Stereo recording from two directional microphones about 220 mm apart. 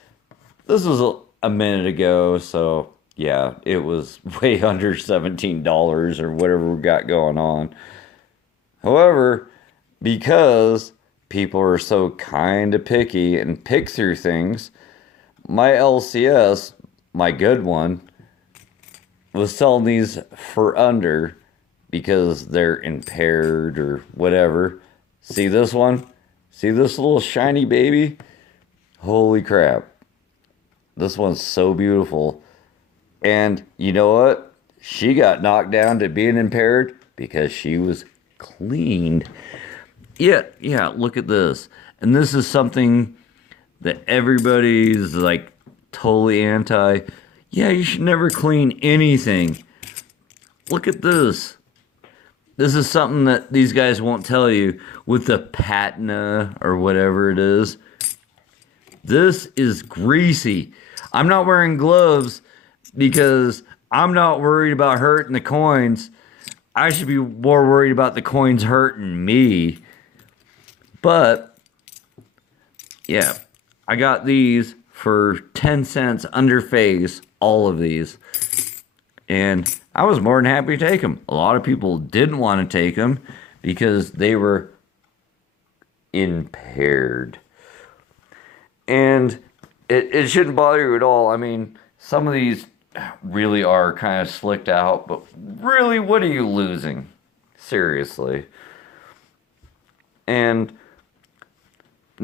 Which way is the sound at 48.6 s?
5° left (ahead or behind).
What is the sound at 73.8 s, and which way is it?
Speech, 5° left (ahead or behind).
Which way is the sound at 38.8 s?
Centre (ahead or behind).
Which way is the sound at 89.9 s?
35° left (ahead or behind).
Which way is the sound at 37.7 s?
60° left (ahead or behind).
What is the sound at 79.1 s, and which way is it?
Speech, centre (ahead or behind).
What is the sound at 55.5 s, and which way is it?
Speech, 5° left (ahead or behind).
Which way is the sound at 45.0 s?
25° left (ahead or behind).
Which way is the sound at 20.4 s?
Centre (ahead or behind).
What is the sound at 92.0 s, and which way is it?
Speech, 30° left (ahead or behind).